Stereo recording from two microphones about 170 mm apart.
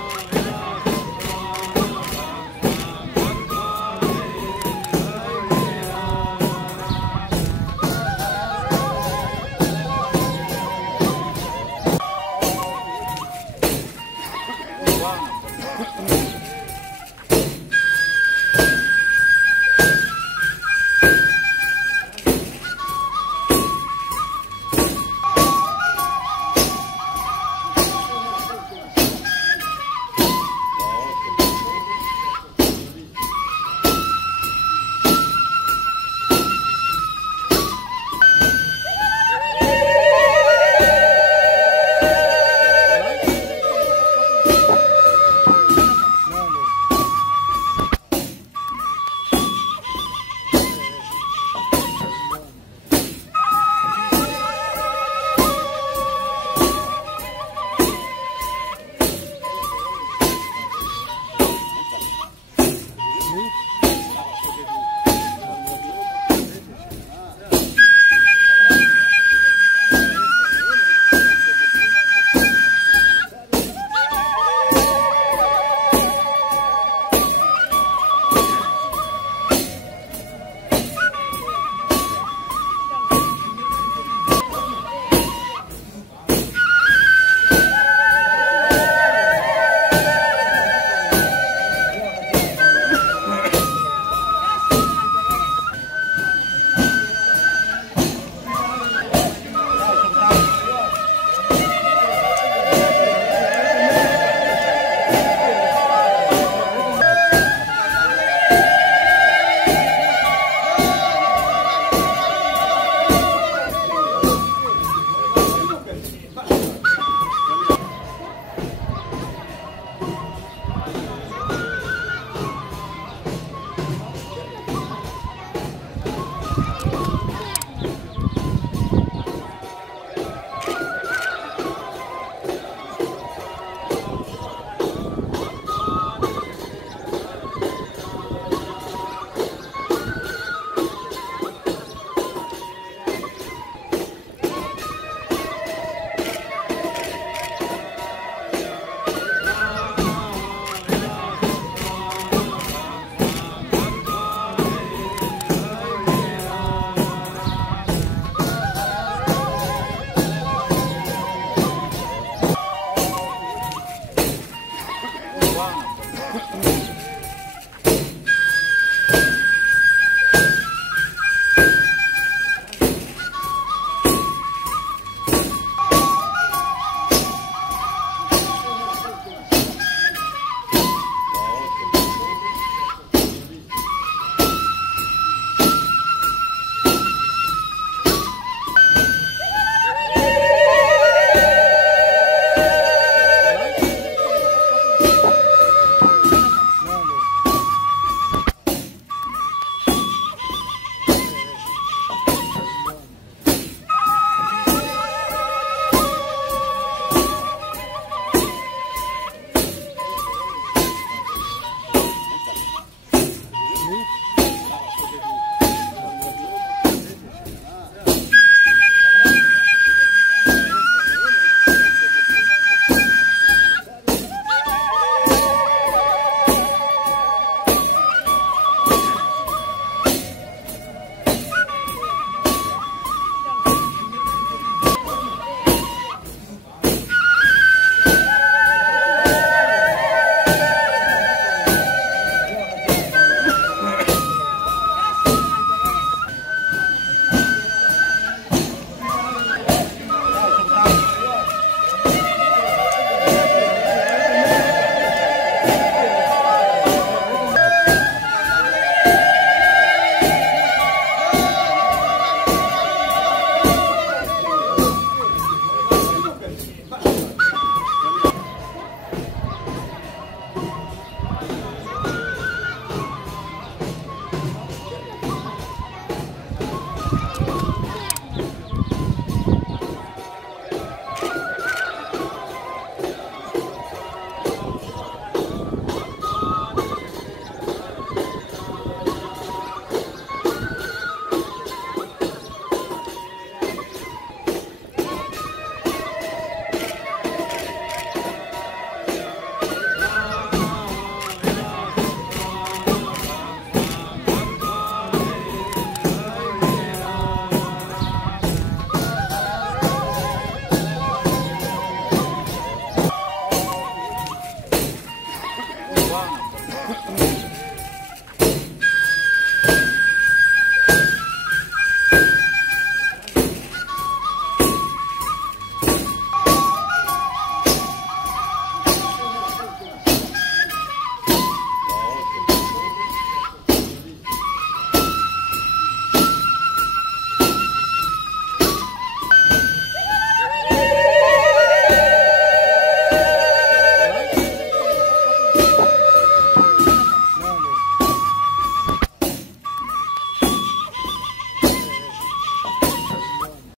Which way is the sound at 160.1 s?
25° left (ahead or behind).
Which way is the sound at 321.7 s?
15° left (ahead or behind).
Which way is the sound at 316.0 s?
5° left (ahead or behind).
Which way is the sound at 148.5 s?
5° left (ahead or behind).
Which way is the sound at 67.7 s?
10° left (ahead or behind).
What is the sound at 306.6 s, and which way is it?
Music, 15° left (ahead or behind).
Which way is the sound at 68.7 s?
10° left (ahead or behind).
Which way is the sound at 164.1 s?
Centre (ahead or behind).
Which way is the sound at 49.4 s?
40° left (ahead or behind).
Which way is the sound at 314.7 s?
Centre (ahead or behind).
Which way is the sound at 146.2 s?
5° left (ahead or behind).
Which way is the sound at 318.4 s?
Centre (ahead or behind).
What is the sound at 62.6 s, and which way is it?
Music, 15° left (ahead or behind).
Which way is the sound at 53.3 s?
10° left (ahead or behind).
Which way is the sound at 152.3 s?
10° left (ahead or behind).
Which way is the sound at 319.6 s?
Centre (ahead or behind).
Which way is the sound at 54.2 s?
15° left (ahead or behind).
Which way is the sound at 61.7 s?
40° left (ahead or behind).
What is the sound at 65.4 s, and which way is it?
Music, 25° left (ahead or behind).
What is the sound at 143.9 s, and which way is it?
Music, centre (ahead or behind).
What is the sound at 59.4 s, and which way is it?
Music, 20° left (ahead or behind).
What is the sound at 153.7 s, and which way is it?
Music, 10° left (ahead or behind).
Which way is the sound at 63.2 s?
40° left (ahead or behind).